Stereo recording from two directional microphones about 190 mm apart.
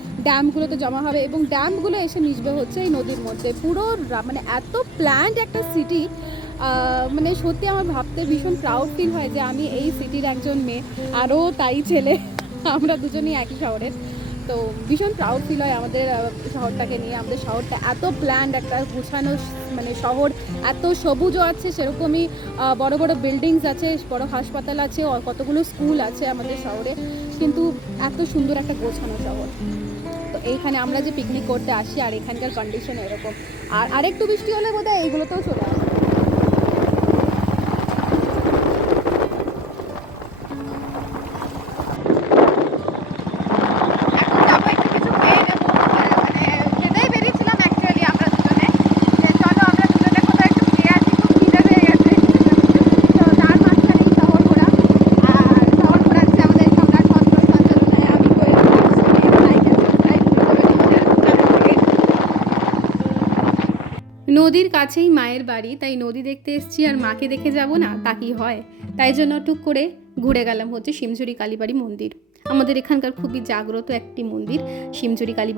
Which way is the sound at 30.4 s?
25° right (ahead or behind).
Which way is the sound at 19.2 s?
20° right (ahead or behind).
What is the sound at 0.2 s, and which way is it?
A woman's voice, 25° right (ahead or behind).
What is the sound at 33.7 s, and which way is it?
Speech, 25° right (ahead or behind).